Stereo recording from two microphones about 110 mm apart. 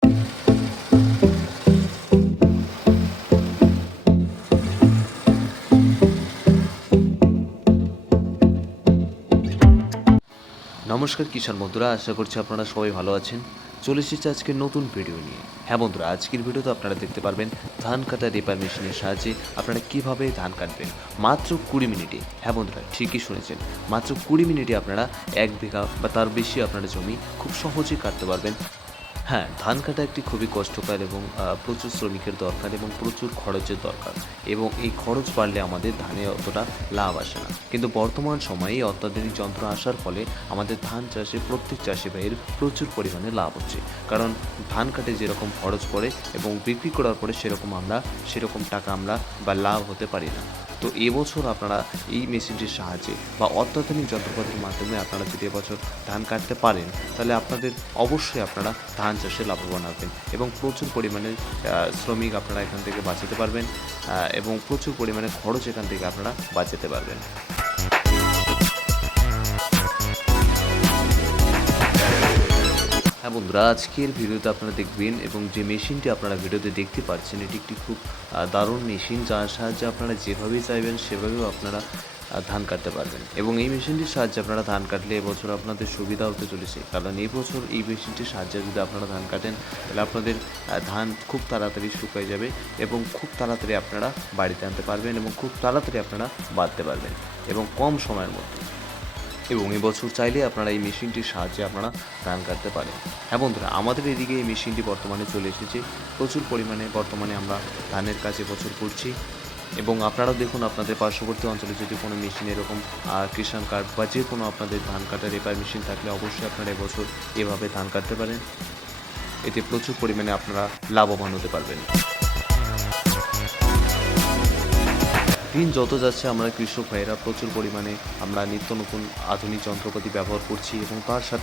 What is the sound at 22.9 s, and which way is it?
Speech, 5° right (ahead or behind).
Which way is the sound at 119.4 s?
Centre (ahead or behind).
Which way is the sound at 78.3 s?
Centre (ahead or behind).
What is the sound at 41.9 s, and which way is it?
Speech, centre (ahead or behind).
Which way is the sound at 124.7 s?
Centre (ahead or behind).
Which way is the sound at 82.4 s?
5° right (ahead or behind).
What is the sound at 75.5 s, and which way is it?
Speech, 10° right (ahead or behind).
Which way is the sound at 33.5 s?
5° left (ahead or behind).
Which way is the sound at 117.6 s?
15° left (ahead or behind).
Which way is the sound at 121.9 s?
Centre (ahead or behind).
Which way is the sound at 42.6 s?
15° right (ahead or behind).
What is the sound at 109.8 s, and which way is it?
Speech, 5° right (ahead or behind).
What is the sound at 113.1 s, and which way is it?
Speech, 5° right (ahead or behind).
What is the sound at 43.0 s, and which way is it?
Speech, centre (ahead or behind).